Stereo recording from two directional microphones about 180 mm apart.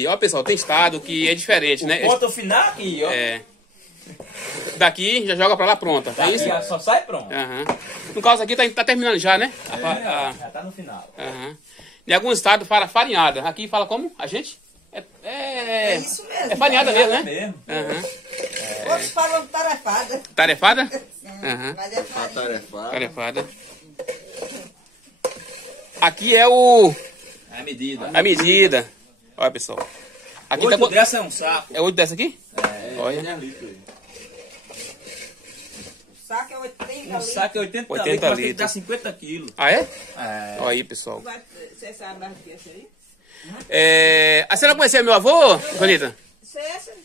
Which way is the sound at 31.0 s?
55° right (ahead or behind).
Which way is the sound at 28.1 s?
15° right (ahead or behind).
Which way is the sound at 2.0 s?
50° left (ahead or behind).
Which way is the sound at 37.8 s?
15° right (ahead or behind).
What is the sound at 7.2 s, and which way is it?
Speech, 15° left (ahead or behind).